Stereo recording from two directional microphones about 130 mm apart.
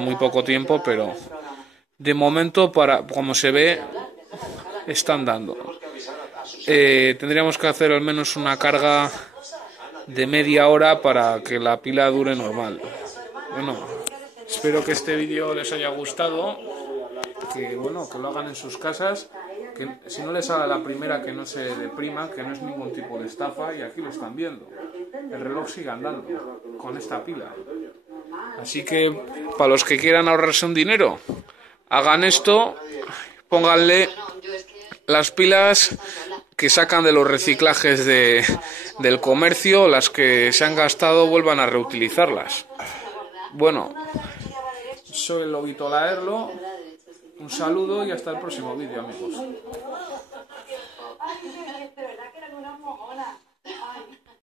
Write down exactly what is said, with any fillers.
Muy poco tiempo, pero de momento, para como se ve, están dando. Eh, tendríamos que hacer al menos una carga de media hora para que la pila dure normal. Bueno, espero que este vídeo les haya gustado, que bueno, que lo hagan en sus casas, que si no les haga la primera, que no se deprima, que no es ningún tipo de estafa, y aquí lo están viendo. El reloj sigue andando con esta pila. Así que para los que quieran ahorrarse un dinero, hagan esto, pónganle las pilas que sacan de los reciclajes de, del comercio, las que se han gastado vuelvan a reutilizarlas. Bueno, soy el Lobito Laerlo, un saludo y hasta el próximo vídeo, amigos.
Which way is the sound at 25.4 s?
15° left (ahead or behind).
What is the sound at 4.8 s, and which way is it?
Speech, 5° right (ahead or behind).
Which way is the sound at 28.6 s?
90° left.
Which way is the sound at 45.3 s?
35° left (ahead or behind).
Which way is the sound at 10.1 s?
Centre (ahead or behind).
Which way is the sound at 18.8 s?
30° left (ahead or behind).